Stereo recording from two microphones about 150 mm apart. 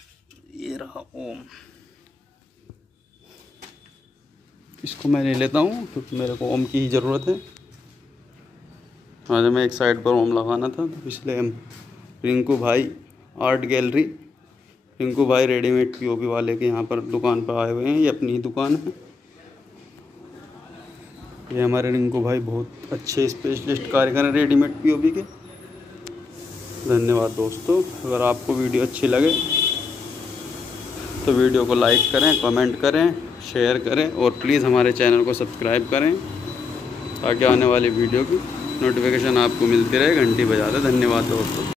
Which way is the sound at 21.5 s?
15° right (ahead or behind).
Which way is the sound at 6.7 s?
20° right (ahead or behind).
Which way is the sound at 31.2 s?
Centre (ahead or behind).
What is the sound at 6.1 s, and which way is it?
Speech, 15° left (ahead or behind).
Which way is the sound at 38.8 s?
5° left (ahead or behind).